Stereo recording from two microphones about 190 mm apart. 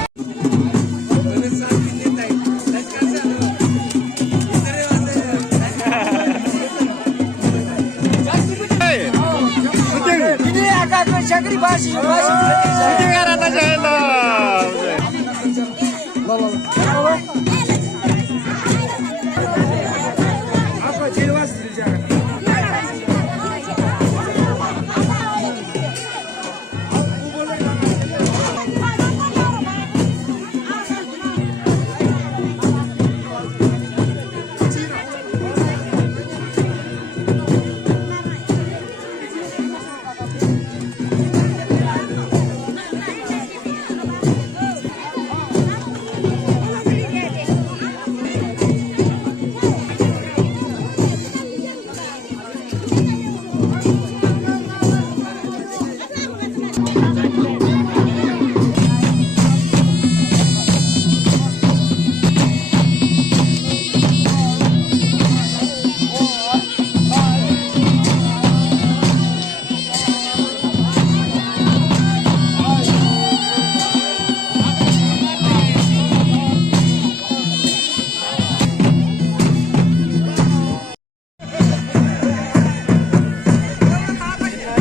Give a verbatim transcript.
Şakri başı başı. Şimdi yaratacağım. Apa çelwas diyeceğim.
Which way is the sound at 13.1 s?
5° right (ahead or behind).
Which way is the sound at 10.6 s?
Centre (ahead or behind).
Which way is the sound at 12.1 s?
20° right (ahead or behind).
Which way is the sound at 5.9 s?
10° right (ahead or behind).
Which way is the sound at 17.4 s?
65° right (ahead or behind).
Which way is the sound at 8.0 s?
35° left (ahead or behind).